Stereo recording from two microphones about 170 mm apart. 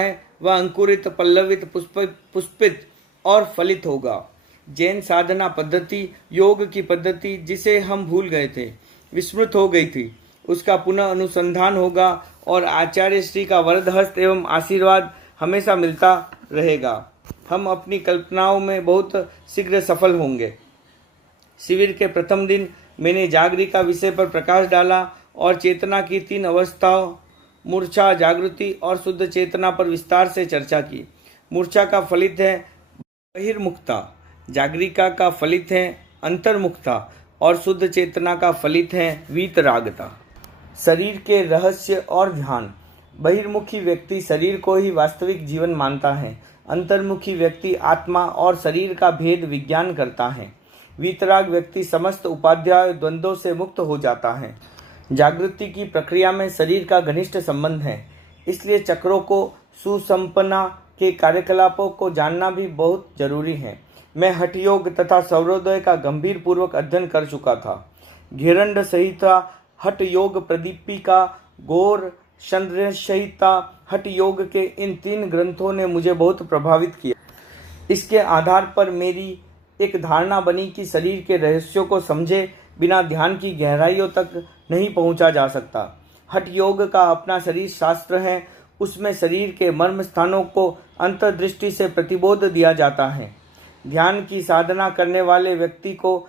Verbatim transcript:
वह अंकुरित, पल्लवित, पुष्प पुष्पित और फलित होगा। जैन साधना पद्धति, योग की पद्धति जिसे हम भूल गए थे, विस्मृत हो गई थी, उसका पुनः अनुसंधान होगा और आचार्य श्री का वरदहस्त एवं आशीर्वाद हमेशा मिलता रहेगा। हम अपनी कल्पनाओं में बहुत शीघ्र सफल होंगे। शिविर के प्रथम दिन मैंने जागरिका विषय पर प्रकाश डाला और चेतना की तीन अवस्थाओं, मूर्छा, जागृति और शुद्ध चेतना पर विस्तार से चर्चा की। मूर्छा का फलित है बहिर्मुखता, जागरिका का फलित है अंतर्मुखता और शुद्ध चेतना का फलित है वीतरागता। शरीर के रहस्य और ध्यान। बहिर्मुखी व्यक्ति शरीर को ही वास्तविक जीवन मानता है। अंतर्मुखी व्यक्ति आत्मा और शरीर का भेद विज्ञान करता है। वीतराग व्यक्ति समस्त उपाध्याय द्वंद्वों से मुक्त हो जाता है। जागृति की प्रक्रिया में शरीर का घनिष्ठ संबंध है, इसलिए चक्रों को सुसंपन्ना के कार्यकलापों को जानना भी बहुत जरूरी है। मैं हठयोग तथा सर्वोदय का गंभीर पूर्वक अध्ययन कर चुका था। घेरंड संहिता, हठ योग प्रदीपिका, गौर चंद्र संहिता, हठ योग के इन तीन ग्रंथों ने मुझे बहुत प्रभावित किया। इसके आधार पर मेरी एक धारणा बनी कि शरीर के रहस्यों को समझे बिना ध्यान की गहराइयों तक नहीं पहुंचा जा सकता। हठ योग का अपना शरीर शास्त्र है, उसमें शरीर के मर्म स्थानों को अंतर्दृष्टि से प्रतिबोध दिया जाता है। ध्यान की साधना करने वाले व्यक्ति को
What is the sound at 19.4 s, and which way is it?
Speech, 30° right (ahead or behind).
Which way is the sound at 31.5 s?
30° right (ahead or behind).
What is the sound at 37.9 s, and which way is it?
Speech, 35° right (ahead or behind).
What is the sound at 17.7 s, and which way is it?
Speech, 30° right (ahead or behind).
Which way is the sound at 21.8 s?
35° right (ahead or behind).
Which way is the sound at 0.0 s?
35° right (ahead or behind).